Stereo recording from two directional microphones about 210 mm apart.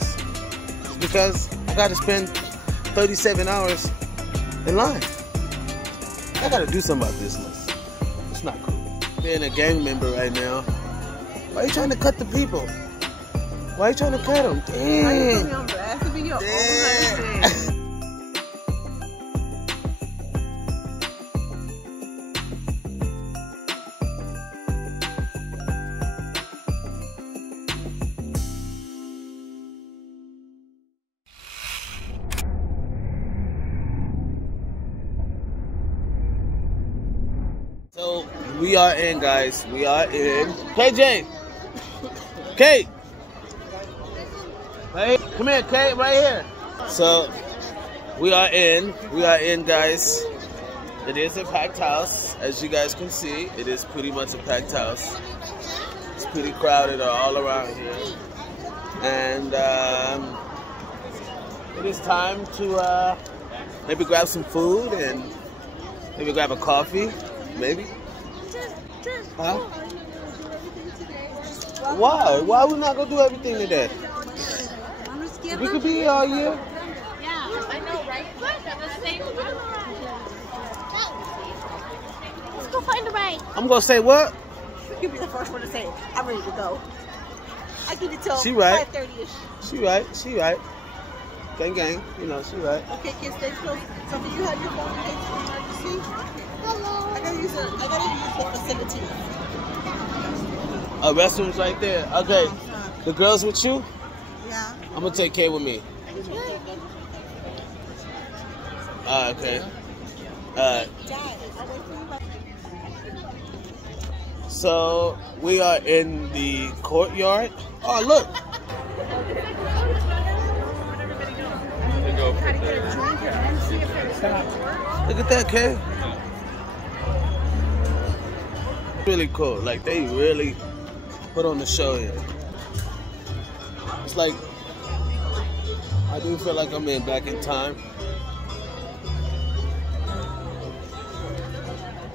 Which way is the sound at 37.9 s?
20° left (ahead or behind).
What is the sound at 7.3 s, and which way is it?
Music, centre (ahead or behind).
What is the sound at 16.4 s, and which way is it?
Speech, 15° left (ahead or behind).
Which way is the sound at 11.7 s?
15° left (ahead or behind).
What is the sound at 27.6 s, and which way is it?
Music, centre (ahead or behind).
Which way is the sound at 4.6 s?
10° left (ahead or behind).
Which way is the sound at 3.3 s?
10° left (ahead or behind).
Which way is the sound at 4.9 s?
Centre (ahead or behind).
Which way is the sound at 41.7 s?
5° left (ahead or behind).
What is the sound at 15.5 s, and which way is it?
Music, 5° right (ahead or behind).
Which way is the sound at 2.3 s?
5° left (ahead or behind).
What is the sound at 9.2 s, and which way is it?
Speech, 15° left (ahead or behind).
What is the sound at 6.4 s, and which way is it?
Speech, 15° left (ahead or behind).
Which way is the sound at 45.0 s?
Centre (ahead or behind).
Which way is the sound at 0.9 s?
Centre (ahead or behind).